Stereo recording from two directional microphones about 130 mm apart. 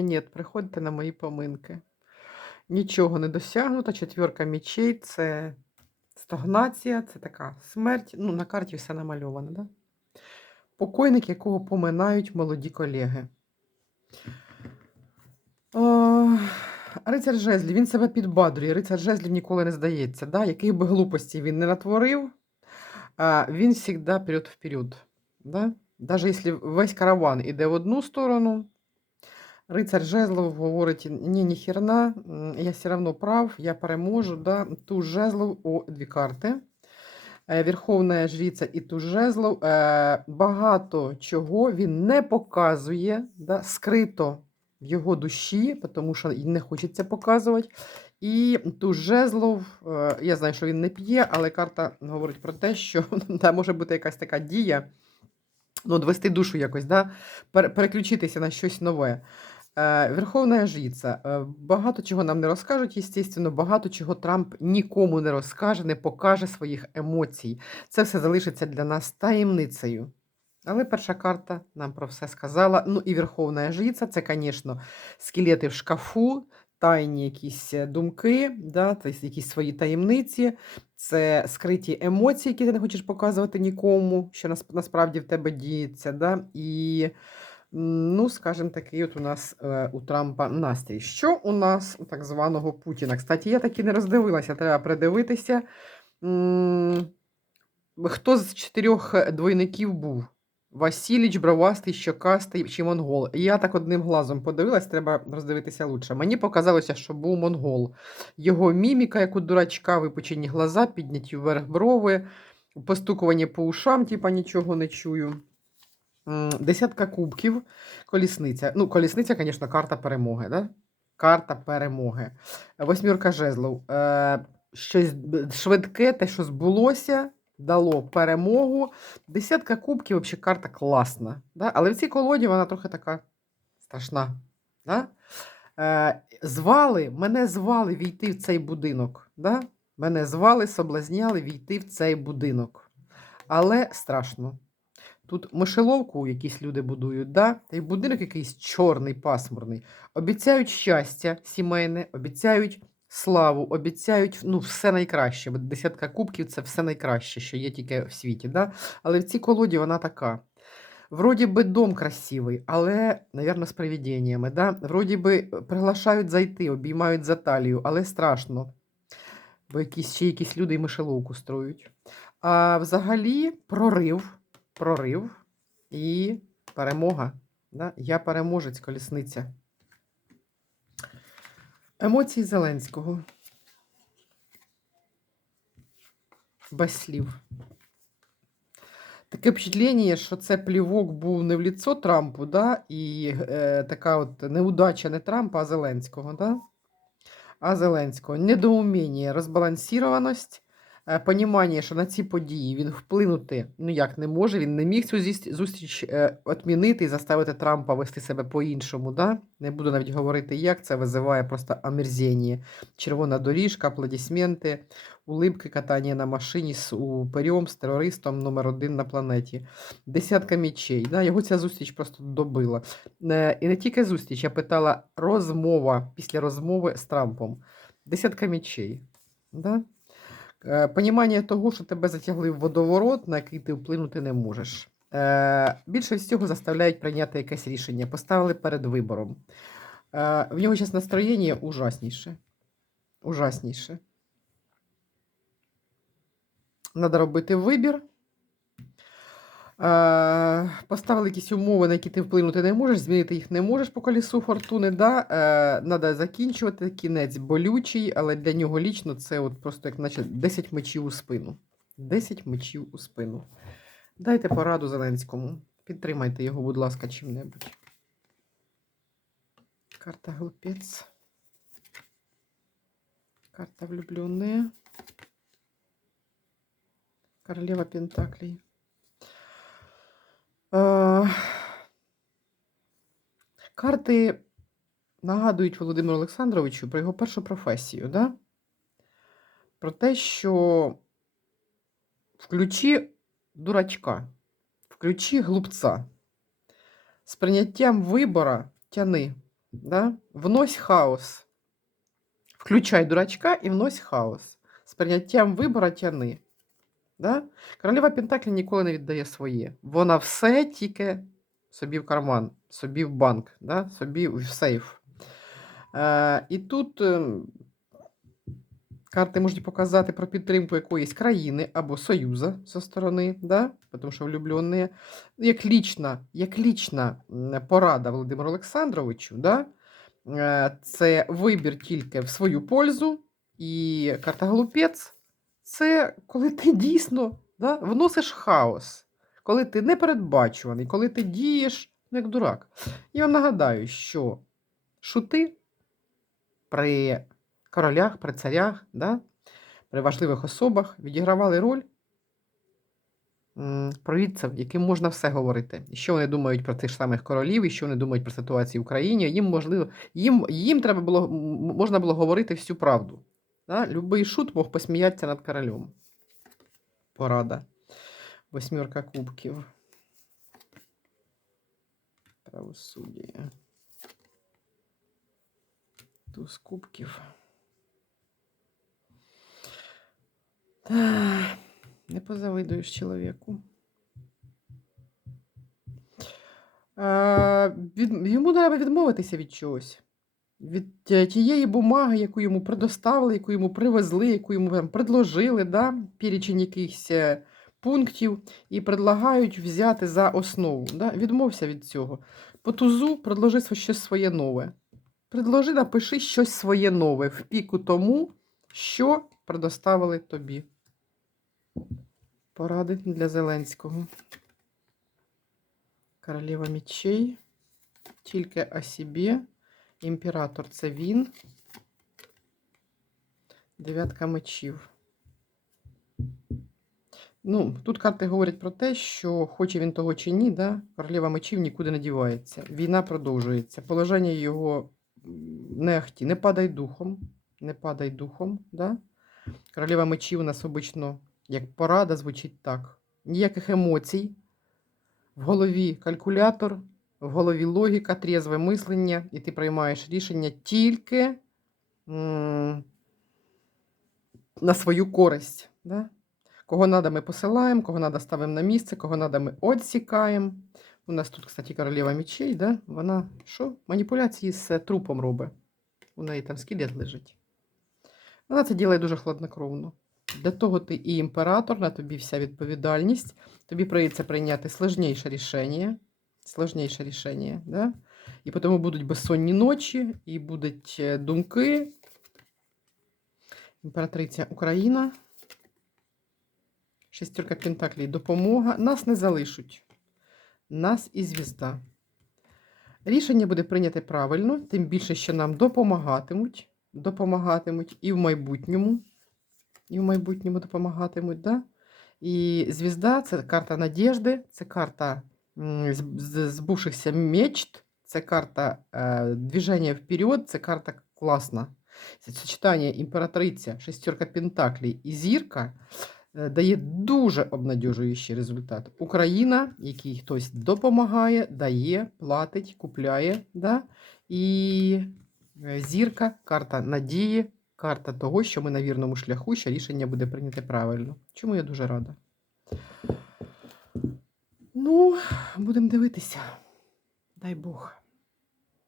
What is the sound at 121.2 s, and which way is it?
Speech, 10° left (ahead or behind).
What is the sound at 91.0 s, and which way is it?
Speech, 30° right (ahead or behind).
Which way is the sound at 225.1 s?
20° left (ahead or behind).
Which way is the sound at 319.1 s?
35° left (ahead or behind).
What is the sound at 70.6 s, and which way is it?
Speech, 20° left (ahead or behind).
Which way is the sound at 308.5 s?
Centre (ahead or behind).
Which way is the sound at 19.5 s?
5° left (ahead or behind).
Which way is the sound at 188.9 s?
35° left (ahead or behind).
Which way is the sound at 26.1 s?
30° left (ahead or behind).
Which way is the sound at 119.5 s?
20° right (ahead or behind).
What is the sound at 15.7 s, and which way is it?
Speech, 30° left (ahead or behind).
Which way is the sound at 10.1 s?
Centre (ahead or behind).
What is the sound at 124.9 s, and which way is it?
Speech, 20° left (ahead or behind).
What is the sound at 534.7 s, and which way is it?
Speech, 40° left (ahead or behind).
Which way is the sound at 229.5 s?
40° left (ahead or behind).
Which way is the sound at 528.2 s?
30° left (ahead or behind).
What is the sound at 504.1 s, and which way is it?
Speech, 20° left (ahead or behind).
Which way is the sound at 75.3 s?
10° left (ahead or behind).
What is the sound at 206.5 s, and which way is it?
Speech, 35° left (ahead or behind).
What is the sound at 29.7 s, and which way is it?
Speech, 30° left (ahead or behind).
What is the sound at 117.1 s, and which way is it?
Speech, 35° left (ahead or behind).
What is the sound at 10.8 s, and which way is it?
Speech, 30° left (ahead or behind).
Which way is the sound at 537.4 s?
5° left (ahead or behind).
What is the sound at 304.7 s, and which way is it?
Speech, 25° left (ahead or behind).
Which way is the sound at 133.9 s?
Centre (ahead or behind).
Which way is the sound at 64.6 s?
15° left (ahead or behind).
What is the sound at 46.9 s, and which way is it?
Speech, 20° left (ahead or behind).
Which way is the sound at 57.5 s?
35° left (ahead or behind).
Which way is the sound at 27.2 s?
10° left (ahead or behind).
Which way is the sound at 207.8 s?
5° left (ahead or behind).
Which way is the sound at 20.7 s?
35° left (ahead or behind).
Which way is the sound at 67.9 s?
25° left (ahead or behind).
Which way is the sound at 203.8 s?
5° right (ahead or behind).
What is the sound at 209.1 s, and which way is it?
Speech, 10° left (ahead or behind).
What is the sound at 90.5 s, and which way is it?
Speech, 10° right (ahead or behind).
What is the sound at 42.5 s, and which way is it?
Speech, 10° left (ahead or behind).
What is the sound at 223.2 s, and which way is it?
Speech, 15° left (ahead or behind).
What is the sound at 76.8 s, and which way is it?
Speech, 25° left (ahead or behind).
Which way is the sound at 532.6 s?
35° left (ahead or behind).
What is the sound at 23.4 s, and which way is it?
Speech, 15° left (ahead or behind).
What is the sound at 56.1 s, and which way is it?
Speech, 5° left (ahead or behind).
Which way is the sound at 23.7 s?
Centre (ahead or behind).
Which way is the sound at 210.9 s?
20° left (ahead or behind).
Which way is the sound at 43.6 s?
20° left (ahead or behind).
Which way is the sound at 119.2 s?
Centre (ahead or behind).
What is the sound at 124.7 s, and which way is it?
Speech, 5° left (ahead or behind).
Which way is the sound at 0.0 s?
30° left (ahead or behind).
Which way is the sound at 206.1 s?
15° left (ahead or behind).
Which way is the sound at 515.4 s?
35° left (ahead or behind).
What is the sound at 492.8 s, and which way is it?
Speech, 35° left (ahead or behind).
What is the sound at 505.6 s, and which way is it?
Speech, 40° left (ahead or behind).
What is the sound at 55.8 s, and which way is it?
Speech, 20° left (ahead or behind).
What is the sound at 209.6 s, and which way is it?
Speech, 35° left (ahead or behind).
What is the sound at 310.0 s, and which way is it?
Speech, 10° left (ahead or behind).